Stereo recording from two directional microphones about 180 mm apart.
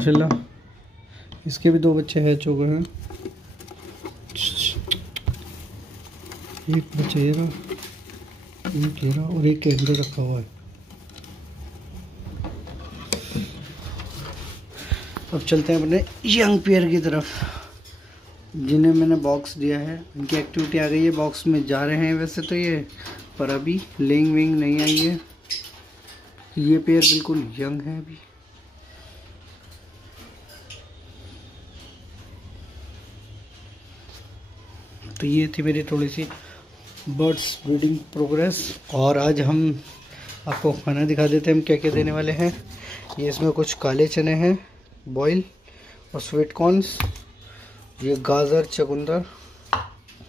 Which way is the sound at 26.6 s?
10° left (ahead or behind).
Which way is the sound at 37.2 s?
20° left (ahead or behind).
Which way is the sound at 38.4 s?
10° left (ahead or behind).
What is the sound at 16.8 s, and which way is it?
Speech, 5° right (ahead or behind).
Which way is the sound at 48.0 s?
5° left (ahead or behind).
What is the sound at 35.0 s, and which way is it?
Speech, 10° left (ahead or behind).